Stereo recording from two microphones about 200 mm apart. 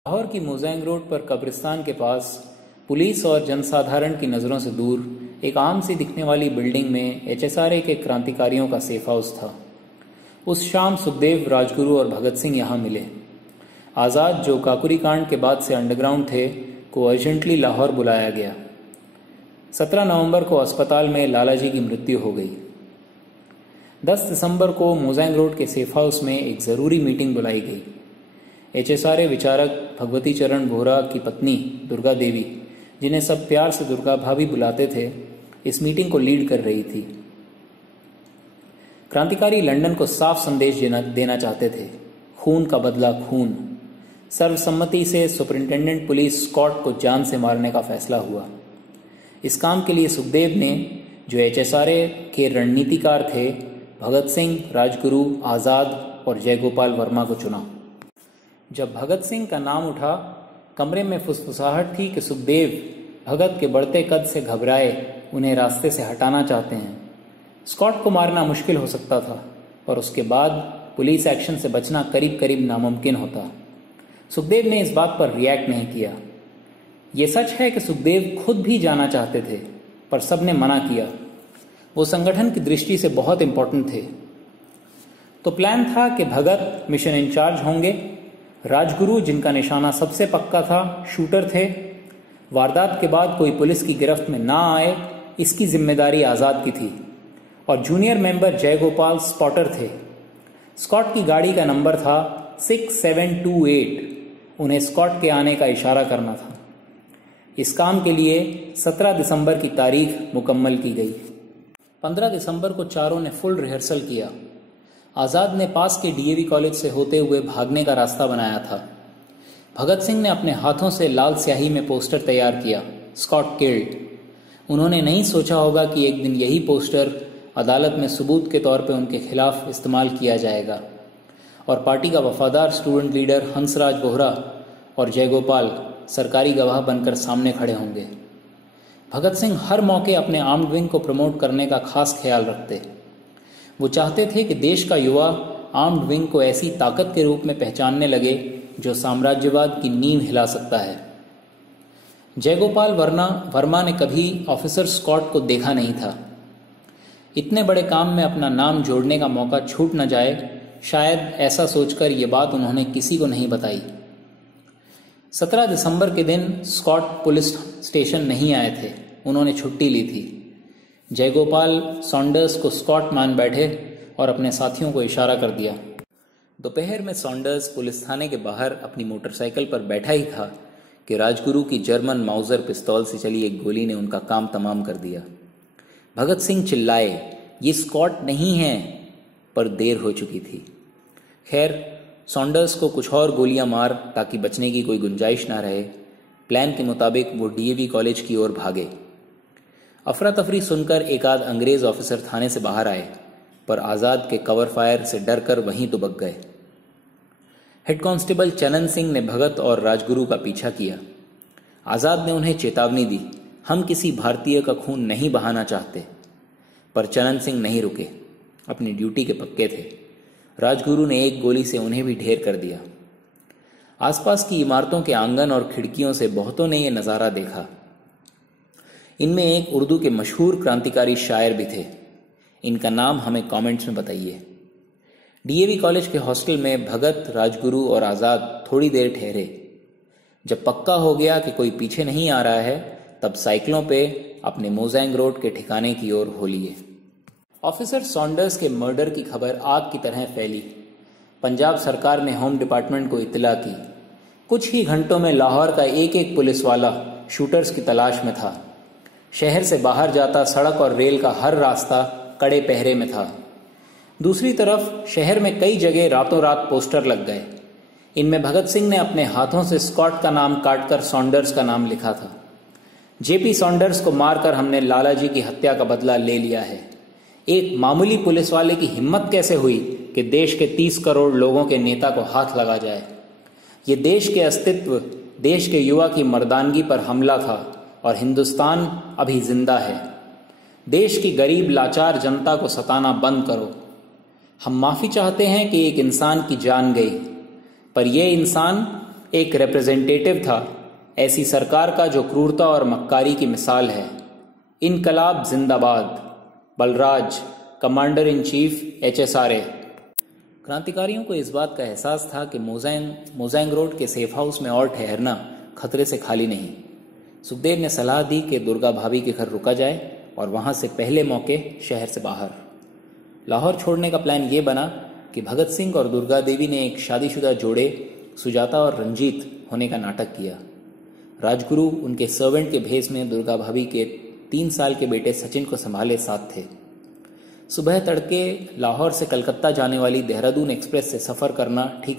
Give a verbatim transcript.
लाहौर की मोज़ैंग रोड पर कब्रिस्तान के पास पुलिस और जनसाधारण की नज़रों से दूर एक आम सी दिखने वाली बिल्डिंग में एच एस आर ए के क्रांतिकारियों का सेफ हाउस था। उस शाम सुखदेव, राजगुरु और भगत सिंह यहाँ मिले। आज़ाद, जो काकुरी कांड के बाद से अंडरग्राउंड थे, को अर्जेंटली लाहौर बुलाया गया। सत्रह नवंबर को अस्पताल में लालाजी की मृत्यु हो गई। दस दिसंबर को मोज़ैंग रोड के सेफ हाउस में एक ज़रूरी मीटिंग बुलाई गई। एच एस आर ए विचारक भगवती चरण बोहरा की पत्नी दुर्गा देवी, जिन्हें सब प्यार से दुर्गा भाभी बुलाते थे, इस मीटिंग को लीड कर रही थी। क्रांतिकारी लंदन को साफ संदेश देना चाहते थे, खून का बदला खून। सर्वसम्मति से सुपरिंटेंडेंट पुलिस स्कॉट को जान से मारने का फैसला हुआ। इस काम के लिए सुखदेव ने, जो एच एस आर ए के रणनीतिकार थे, भगत सिंह, राजगुरु, आज़ाद और जयगोपाल वर्मा को चुना। जब भगत सिंह का नाम उठा, कमरे में फुसफुसाहट थी कि सुखदेव भगत के बढ़ते कद से घबराए उन्हें रास्ते से हटाना चाहते हैं। स्कॉट को मारना मुश्किल हो सकता था, पर उसके बाद पुलिस एक्शन से बचना करीब करीब नामुमकिन होता। सुखदेव ने इस बात पर रिएक्ट नहीं किया। ये सच है कि सुखदेव खुद भी जाना चाहते थे, पर सबने मना किया। वो संगठन की दृष्टि से बहुत इंपॉर्टेंट थे। तो प्लान था कि भगत मिशन इंचार्ज होंगे, राजगुरु, जिनका निशाना सबसे पक्का था, शूटर थे। वारदात के बाद कोई पुलिस की गिरफ्त में ना आए, इसकी जिम्मेदारी आज़ाद की थी। और जूनियर मेंबर जयगोपाल स्पॉटर थे। स्कॉट की गाड़ी का नंबर था सिक्स सेवन टू एट। उन्हें स्कॉट के आने का इशारा करना था। इस काम के लिए सत्रह दिसंबर की तारीख मुकम्मल की गई। पंद्रह दिसंबर को चारों ने फुल रिहर्सल किया। आज़ाद ने पास के डी ए वी कॉलेज से होते हुए भागने का रास्ता बनाया था। भगत सिंह ने अपने हाथों से लाल स्याही में पोस्टर तैयार किया, स्कॉट किल्ड। उन्होंने नहीं सोचा होगा कि एक दिन यही पोस्टर अदालत में सबूत के तौर पे उनके खिलाफ इस्तेमाल किया जाएगा। और पार्टी का वफादार स्टूडेंट लीडर हंसराज बोहरा और जयगोपाल सरकारी गवाह बनकर सामने खड़े होंगे। भगत सिंह हर मौके अपने आर्म्ड विंग को प्रमोट करने का खास ख्याल रखते। वो चाहते थे कि देश का युवा आर्म्ड विंग को ऐसी ताकत के रूप में पहचानने लगे जो साम्राज्यवाद की नींव हिला सकता है। जयगोपाल वर्मा वर्मा ने कभी ऑफिसर स्कॉट को देखा नहीं था। इतने बड़े काम में अपना नाम जोड़ने का मौका छूट न जाए, शायद ऐसा सोचकर ये बात उन्होंने किसी को नहीं बताई। सत्रह दिसंबर के दिन स्कॉट पुलिस स्टेशन नहीं आए थे, उन्होंने छुट्टी ली थी। जयगोपाल सॉन्डर्स को स्कॉट मान बैठे और अपने साथियों को इशारा कर दिया। दोपहर में सॉन्डर्स पुलिस थाने के बाहर अपनी मोटरसाइकिल पर बैठा ही था कि राजगुरु की जर्मन माउजर पिस्तौल से चली एक गोली ने उनका काम तमाम कर दिया। भगत सिंह चिल्लाए, ये स्कॉट नहीं है, पर देर हो चुकी थी। खैर, सॉन्डर्स को कुछ और गोलियां मार ताकि बचने की कोई गुंजाइश ना रहे, प्लान के मुताबिक वो डीएवी कॉलेज की ओर भागे। अफरा तफरी सुनकर एक आध अंग्रेज ऑफिसर थाने से बाहर आए, पर आज़ाद के कवर फायर से डरकर वहीं दुबक गए। हेड कांस्टेबल चनन सिंह ने भगत और राजगुरु का पीछा किया। आज़ाद ने उन्हें चेतावनी दी, हम किसी भारतीय का खून नहीं बहाना चाहते, पर चनन सिंह नहीं रुके, अपनी ड्यूटी के पक्के थे। राजगुरु ने एक गोली से उन्हें भी ढेर कर दिया। आसपास की इमारतों के आंगन और खिड़कियों से बहुतों ने यह नज़ारा देखा। इनमें एक उर्दू के मशहूर क्रांतिकारी शायर भी थे। इनका नाम हमें कमेंट्स में बताइए। डीएवी कॉलेज के हॉस्टल में भगत, राजगुरु और आज़ाद थोड़ी देर ठहरे। जब पक्का हो गया कि कोई पीछे नहीं आ रहा है, तब साइकिलों पे अपने मोज़ैंग रोड के ठिकाने की ओर हो लिए। ऑफिसर सॉन्डर्स के मर्डर की खबर आग की तरह फैली। पंजाब सरकार ने होम डिपार्टमेंट को इत्तला की। कुछ ही घंटों में लाहौर का एक एक पुलिस वाला शूटर्स की तलाश में था। शहर से बाहर जाता सड़क और रेल का हर रास्ता कड़े पहरे में था। दूसरी तरफ शहर में कई जगह रातों रात पोस्टर लग गए। इनमें भगत सिंह ने अपने हाथों से स्कॉट का नाम काटकर सॉन्डर्स का नाम लिखा था। जेपी सॉन्डर्स को मारकर हमने लाला जी की हत्या का बदला ले लिया है। एक मामूली पुलिस वाले की हिम्मत कैसे हुई कि देश के तीस करोड़ लोगों के नेता को हाथ लगा जाए। ये देश के अस्तित्व, देश के युवा की मर्दानगी पर हमला था और हिंदुस्तान अभी जिंदा है। देश की गरीब लाचार जनता को सताना बंद करो। हम माफ़ी चाहते हैं कि एक इंसान की जान गई, पर यह इंसान एक रिप्रेजेंटेटिव था ऐसी सरकार का जो क्रूरता और मक्कारी की मिसाल है। इनकलाब जिंदाबाद। Balraj, commander in chief H S R A. क्रांतिकारियों को इस बात का एहसास था कि मोज़ैंग मोज़ैंग रोड के सेफ हाउस में और ठहरना खतरे से खाली नहीं। सुखदेव ने सलाह दी कि दुर्गा भाभी के घर रुका जाए और वहां से पहले मौके शहर से बाहर। लाहौर छोड़ने का प्लान ये बना कि भगत सिंह और दुर्गा देवी ने एक शादीशुदा जोड़े सुजाता और रंजीत होने का नाटक किया। राजगुरु उनके सर्वेंट के भेस में दुर्गा भाभी के तीन साल के बेटे सचिन को संभाले साथ थे। सुबह तड़के लाहौर से कलकत्ता जाने वाली देहरादून एक्सप्रेस से सफ़र करना ठीक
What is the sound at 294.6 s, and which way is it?
A man's voice, 15° left (ahead or behind).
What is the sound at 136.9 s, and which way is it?
A man's voice, 15° left (ahead or behind).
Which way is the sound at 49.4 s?
15° left (ahead or behind).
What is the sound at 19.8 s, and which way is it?
Speech, 10° left (ahead or behind).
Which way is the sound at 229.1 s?
15° left (ahead or behind).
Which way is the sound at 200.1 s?
10° left (ahead or behind).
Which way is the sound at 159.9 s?
20° left (ahead or behind).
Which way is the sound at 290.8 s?
15° left (ahead or behind).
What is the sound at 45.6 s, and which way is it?
A man's voice, 15° left (ahead or behind).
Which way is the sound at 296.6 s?
15° left (ahead or behind).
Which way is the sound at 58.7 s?
15° left (ahead or behind).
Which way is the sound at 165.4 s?
20° left (ahead or behind).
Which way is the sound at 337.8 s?
15° left (ahead or behind).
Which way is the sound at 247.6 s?
15° left (ahead or behind).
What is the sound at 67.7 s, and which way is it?
A man's voice, 15° left (ahead or behind).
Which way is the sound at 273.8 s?
15° left (ahead or behind).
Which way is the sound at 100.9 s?
15° left (ahead or behind).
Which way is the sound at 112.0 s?
15° left (ahead or behind).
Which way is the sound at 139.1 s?
15° left (ahead or behind).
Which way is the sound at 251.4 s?
15° left (ahead or behind).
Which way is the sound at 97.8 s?
15° left (ahead or behind).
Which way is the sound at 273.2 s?
20° left (ahead or behind).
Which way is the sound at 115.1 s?
20° left (ahead or behind).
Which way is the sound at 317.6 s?
15° left (ahead or behind).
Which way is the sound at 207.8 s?
10° left (ahead or behind).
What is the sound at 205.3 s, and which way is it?
A man's voice, 15° left (ahead or behind).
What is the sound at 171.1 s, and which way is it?
A man's voice, 15° left (ahead or behind).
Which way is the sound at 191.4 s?
15° left (ahead or behind).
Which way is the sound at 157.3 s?
20° left (ahead or behind).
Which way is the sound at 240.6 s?
15° left (ahead or behind).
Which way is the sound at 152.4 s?
20° left (ahead or behind).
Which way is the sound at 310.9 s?
10° left (ahead or behind).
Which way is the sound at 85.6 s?
15° left (ahead or behind).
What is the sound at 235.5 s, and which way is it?
A man's voice, 15° left (ahead or behind).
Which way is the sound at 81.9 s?
20° left (ahead or behind).